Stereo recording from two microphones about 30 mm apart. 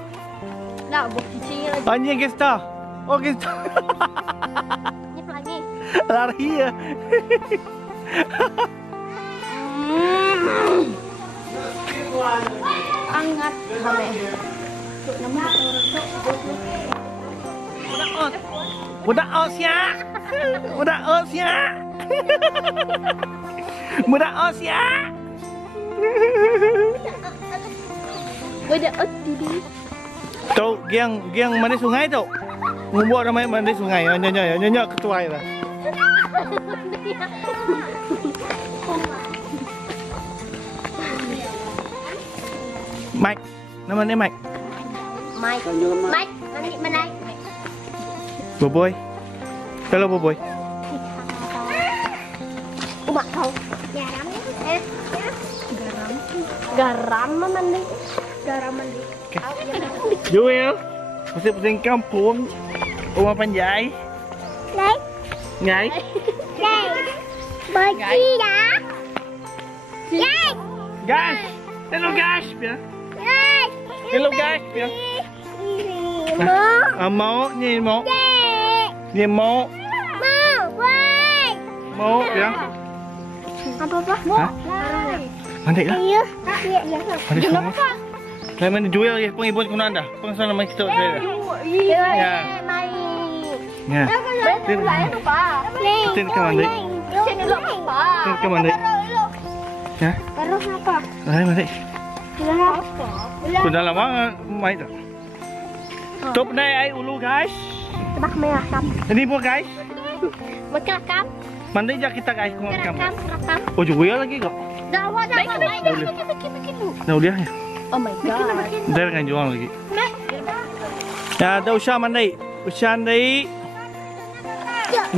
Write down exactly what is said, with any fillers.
Nak buat cicing lagi. Anjing Gesta. Oh Gesta. Ini pelangi. Lari ya. Hangat kami. Tuk nama orang tuk. Budak os. Budak os ya. Budak os ya. Budak os ya. Budak os didi. Tuk giang giang mandi sungai tuk. Ngumbuat ramai mandi sungai. Nyonya nyonya ketuai lah. Mike, nama dia Mike. Mike, Mike, mana mana? Boboy, hello Boboy. Umak kau. Garam, eh, garam, garam mandi, garam mandi. Joel, pusing-pusing kampung, rumah panjai. Này, này, này, bơi chi đã? Gas, gas, hello gas, ya. Hello guys, ya. À, mẫu, nhìn mẫu. Nhìn mẫu. Mẫu, ya. Hả? Mandi lah. Mandi semua. Saya mandi jual ya, pengibut kunan dah. Pengsana mai kita saya. Ya. Ya. Tin ke mandi. Tin ke mandi. Ya. Terus apa? Hai mandi. Sudah lama main tak? Top naik air ulu guys. Tebak merah kam. Ini pun guys. Mereka kam. Mandi je kita guys kau kam. Oh jual lagi kok? Dah awak dah. Dah udah ya. Oh my god. Dah kan jual lagi. Ya dah usah mandi. Usah mandi.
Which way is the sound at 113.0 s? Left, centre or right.
Right.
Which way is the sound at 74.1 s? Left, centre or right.
Centre.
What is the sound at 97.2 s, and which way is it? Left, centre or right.
Speech, right.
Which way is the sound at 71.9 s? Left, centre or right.
Right.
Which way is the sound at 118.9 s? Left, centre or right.
Centre.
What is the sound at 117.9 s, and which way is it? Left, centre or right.
Speech, left.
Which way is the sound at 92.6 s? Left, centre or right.
Right.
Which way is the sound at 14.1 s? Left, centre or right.
Centre.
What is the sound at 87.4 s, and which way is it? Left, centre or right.
Speech, right.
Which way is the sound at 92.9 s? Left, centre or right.
Right.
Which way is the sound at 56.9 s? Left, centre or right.
Centre.